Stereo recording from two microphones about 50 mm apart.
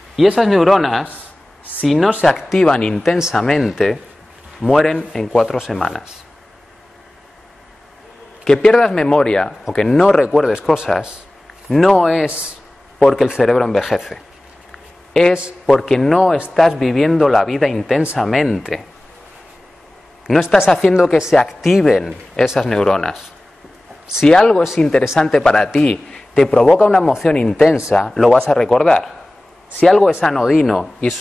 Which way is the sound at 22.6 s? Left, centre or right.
Centre.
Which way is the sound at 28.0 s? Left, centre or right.
Centre.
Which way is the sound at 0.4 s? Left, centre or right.
Centre.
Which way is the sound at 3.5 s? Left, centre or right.
Centre.